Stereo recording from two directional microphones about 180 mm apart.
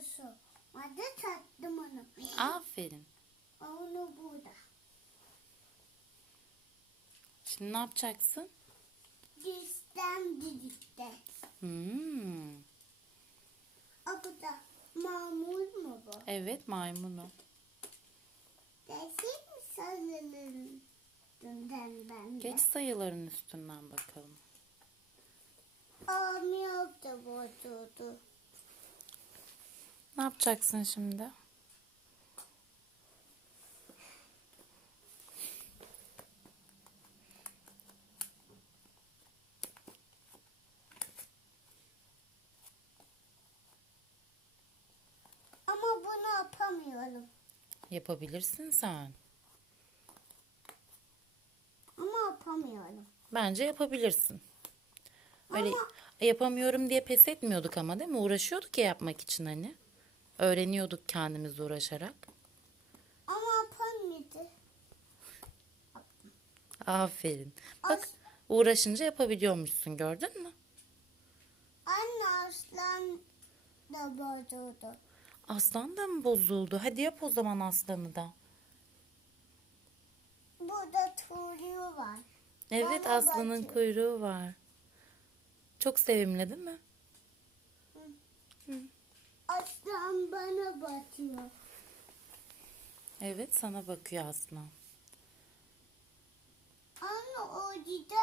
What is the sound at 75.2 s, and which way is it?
A woman's voice, centre (ahead or behind).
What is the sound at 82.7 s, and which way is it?
A woman's voice, 5° right (ahead or behind).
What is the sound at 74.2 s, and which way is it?
A child's voice, 35° left (ahead or behind).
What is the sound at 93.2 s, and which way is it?
A woman's voice, centre (ahead or behind).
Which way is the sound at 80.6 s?
40° left (ahead or behind).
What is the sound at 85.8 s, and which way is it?
A woman's voice, 15° right (ahead or behind).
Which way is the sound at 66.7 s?
Centre (ahead or behind).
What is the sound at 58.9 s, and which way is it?
A woman's voice, centre (ahead or behind).